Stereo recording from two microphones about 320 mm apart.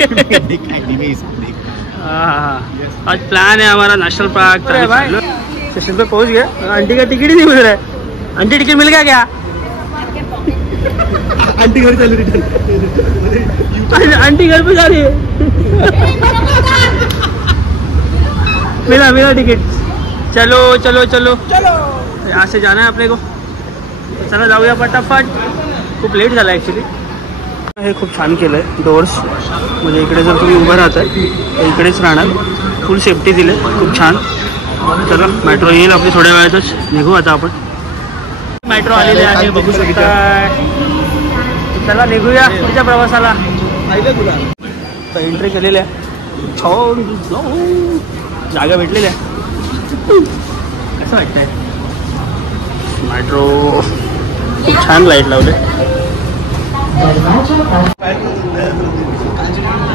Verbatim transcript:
आज प्लान है हमारा नेशनल पार्क। स्टेशन पे पहुंच गए, आंटी का टिकट ही नहीं मिल रहा है। आंटी टिकट मिल गया क्या? आंटी घर चल रही, आंटी घर पे जा रही है। मिला मिला टिकट। चलो चलो चलो चलो, यहाँ से जाना है अपने को। चला जाऊया फटाफट। खूप लेट झाला ॲक्च्युली। हे खूप छान केलं आहे डोअर्स, म्हणजे इकडे जर तुम्ही उभं राहताय तर इकडेच राहणार। फुल सेफ्टी दिले, खूप छान। चला मेट्रो येईल आपली थोड्या वेळातच, निघू आता आपण। मेट्रो आलेली आहे बघू शकता। चला निघूया पुढच्या प्रवासाला। एंट्री केलेली आहे, छान जागा भेटलेली आहे। कसं वाटतंय मेट्रो? खूप छान लाईट लावले।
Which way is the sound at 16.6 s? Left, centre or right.
Centre.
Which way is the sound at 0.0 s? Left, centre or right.
Centre.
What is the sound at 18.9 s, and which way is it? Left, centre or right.
Speech, centre.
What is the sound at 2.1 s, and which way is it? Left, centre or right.
Speech, centre.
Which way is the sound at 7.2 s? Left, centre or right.
Centre.